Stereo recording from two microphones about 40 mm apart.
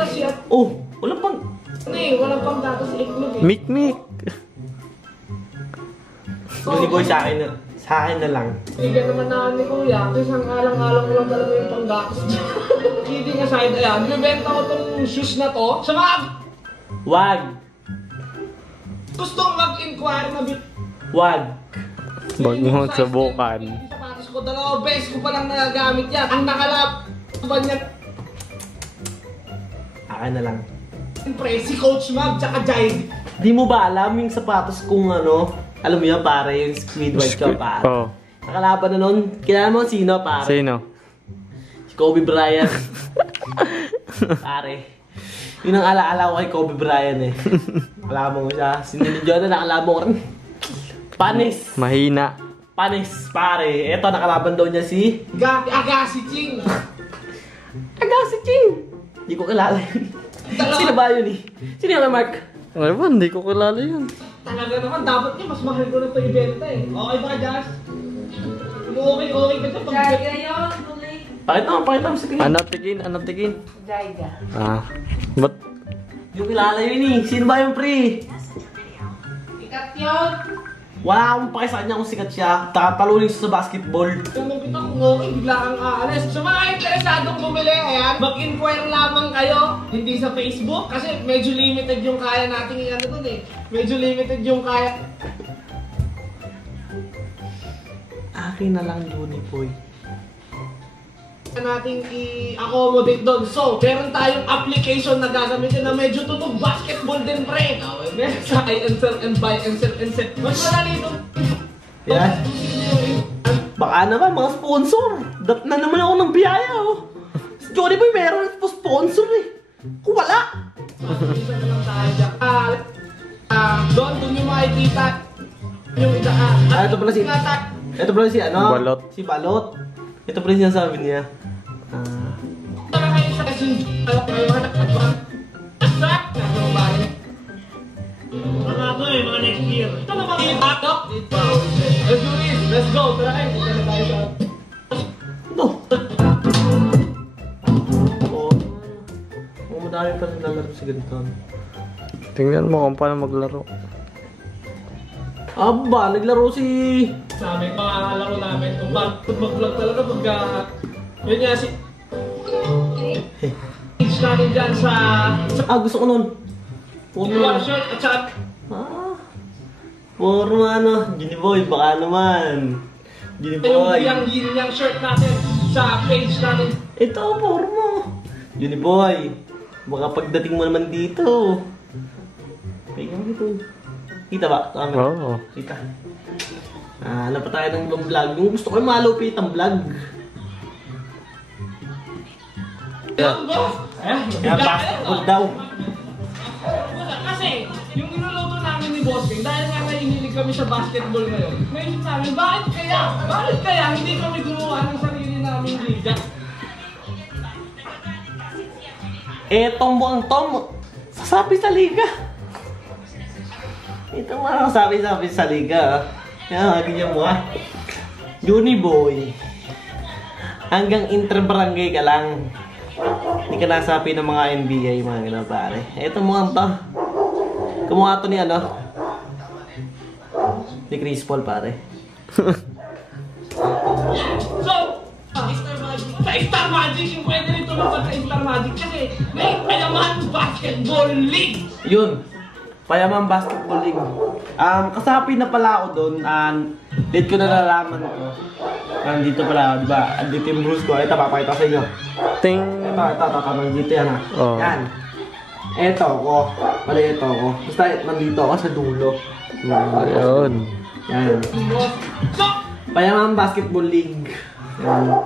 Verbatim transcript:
Oh, wala pang... Hindi, wala pang gatas iklog eh. Mikmik. Hindi ko sa akin na, sa akin na lang. Hindi ka naman na ni Kuya. Kasi ang alang-alang ko lang talaga yung pang gatas dyan. Kidding aside, ayan. Bibenta ko itong shoes na to. Sa mga... Wag. Gustong mag-inquire na bit... Wag. Wag mo subukan. Sapatos ko, dalawa beses ko palang nagagamit yan. Ang nakalap ba niya? Akin na lang. Siyempre, si Coach Mag, tsaka Jai. Di mo ba alam yung sapatos kung ano? Alam mo yan, pare, yung Squidward ka, pare. Oo. Oh. Nakalaban na nun. Kilala mo sino, pare? Sino? Si Kobe Bryant. Pare. Yun ang ala-ala ko kay Kobe Bryant eh. Nakalaban mo siya. Sinunod yun na nakalaban ko rin. Panis. Mahina. Panis, pare. Eto, nakalaban daw niya si... Agassi Ching. Agassi Ching. Hindi ko kilala yun. Sino ba yun eh? Sino yung Mark? Ano ba? Hindi ko kilala yun. Talaga naman, dapat niya mas mahal ko na ito ibenta eh. Okay ba, Jas? Okay, okay ka ito pag... Jaiga yun, tuloy. Pakita mo, pakita mo sa tingin. Ano tingin? Ano tingin? Jaiga. Ah. Ba't? Hindi ko kilala yun eh. Sino ba yung pre? Sikat yun. Wala akong pake sa kanya kung sikat siya. Talunin siya sa basketball. Kung nabita kong okay, bigla kang aalis. Sa mga interesadong bumili, ayan, mag-inquire lamang kayo. Hindi sa Facebook. Kasi medyo limited yung kaya natin yung ano dun eh. Medyo limited yung kaya. Akin na lang yun eh, boy. Nating i-accommodate doon. So, meron tayong application na gagamitin na medyo tunog basketball din, pre. Meron sa I and sell and buy and sell and set. Mas madali ito. Yan. Baka naman, mga sponsor. Dat na naman ako ng biyaya, oh. Si Johnny Boy meron po sponsor, eh. Kung wala. Isa na lang tayo dyan. Ah, doon, doon yung makikita yung idaan. Ah, ito pala si... Ito pala si ano? Balot. Si Balot. Ito pala sinasabi niya. Ah. Mga ako eh, mga next year. Ito na mga ipatok. Let's do this. Let's go. Tara kayo. Ito na tayo sa... Ito. Oo. Ang madami pa rin lalaro sa ganito. Tingnan mo kung paano maglaro. Aba, naglaro si... Sa aming mga laro namin. Kung bakit mag-vlog talaga pagka... Yun nga si... Page natin dyan sa... Ah, gusto ko nun. Puro shirt at saka... Ah... Puro ano, Gini Boy, baka naman. Gini Boy. Yung yung shirt natin sa page natin. Ito, puro mo. Gini Boy. Baka pagdating mo naman dito. Pegang dito. Kita ba? Oo. Oh. Kita. Ah, ano pa tayo ng ibang vlog? Yung gusto ko yung malupit ang vlog. Ayan. Ayan, basketball daw. Kasi, yung inuluto namin ni Bossing, dahil nga nainilig kami sa basketball ngayon, may isip namin, bakit kaya? Bakit kaya hindi kami gumawa ng sarili namin liga? Etong buang Tom, sasabi sa liga. Ito mga sabi-sabi sa liga. Yan, ganyan mo ha. Uni Boy. Hanggang inter-barangay ka lang. Hindi ka nasabi ng mga N B A, mga gano'n pare. Ito mga to. Kumuha to ni ano? Ni Chris Paul pare. So, sa Star Magic, yung pwede rin tumapag sa Star Magic kasi may Payaman Basketball League. Yun. Payaman Basketball League. Um, kasapi na pala ako doon. Um, date ko na nalaman ko. Nandito pala, di ba? Andito yung bruise ko. Ito, papakita sa inyo. Ting! Ito, ito, ito. Nandito yan ha. Oh. Yan. Ito ako. Pala ito ako. Basta nandito ako sa dulo. Yun. Yan. Payaman Basketball League. Yan.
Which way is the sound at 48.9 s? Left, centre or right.
Centre.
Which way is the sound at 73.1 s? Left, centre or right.
Centre.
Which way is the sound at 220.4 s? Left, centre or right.
Centre.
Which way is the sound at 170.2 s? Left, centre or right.
Centre.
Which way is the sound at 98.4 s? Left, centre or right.
Centre.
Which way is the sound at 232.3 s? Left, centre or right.
Centre.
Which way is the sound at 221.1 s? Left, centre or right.
Centre.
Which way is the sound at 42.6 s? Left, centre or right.
Centre.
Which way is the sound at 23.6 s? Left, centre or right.
Centre.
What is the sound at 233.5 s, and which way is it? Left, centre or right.
Bow-wow, centre.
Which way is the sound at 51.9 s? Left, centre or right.
Centre.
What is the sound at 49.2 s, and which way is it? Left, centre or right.
A man's voice, centre.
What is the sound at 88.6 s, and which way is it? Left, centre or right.
A woman's voice, centre.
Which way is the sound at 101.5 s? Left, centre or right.
Centre.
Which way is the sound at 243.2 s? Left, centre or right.
Centre.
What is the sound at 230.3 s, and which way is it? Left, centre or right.
Bow-wow, centre.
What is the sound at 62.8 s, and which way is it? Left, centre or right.
Speech, centre.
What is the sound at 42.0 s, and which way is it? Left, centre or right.
Speech, centre.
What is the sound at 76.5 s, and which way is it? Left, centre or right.
Speech, centre.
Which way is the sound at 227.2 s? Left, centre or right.
Centre.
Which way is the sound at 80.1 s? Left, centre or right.
Centre.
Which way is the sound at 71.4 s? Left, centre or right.
Centre.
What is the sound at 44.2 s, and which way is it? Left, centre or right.
A man's voice, centre.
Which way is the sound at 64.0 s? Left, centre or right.
Centre.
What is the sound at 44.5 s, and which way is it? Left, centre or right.
A woman's voice, centre.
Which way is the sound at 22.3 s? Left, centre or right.
Centre.